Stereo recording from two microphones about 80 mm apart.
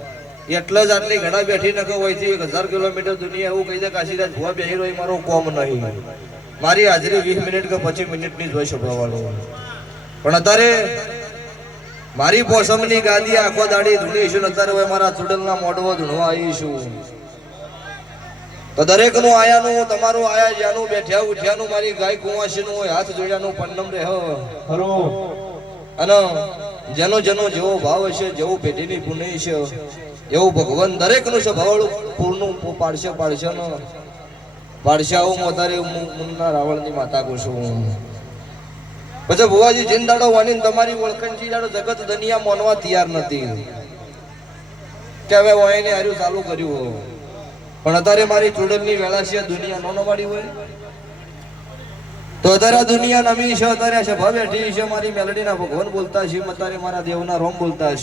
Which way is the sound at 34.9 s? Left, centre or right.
Right.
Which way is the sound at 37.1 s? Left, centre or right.
Right.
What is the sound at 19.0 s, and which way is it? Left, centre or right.
A man's voice, right.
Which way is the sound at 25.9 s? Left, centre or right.
Right.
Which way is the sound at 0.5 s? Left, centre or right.
Right.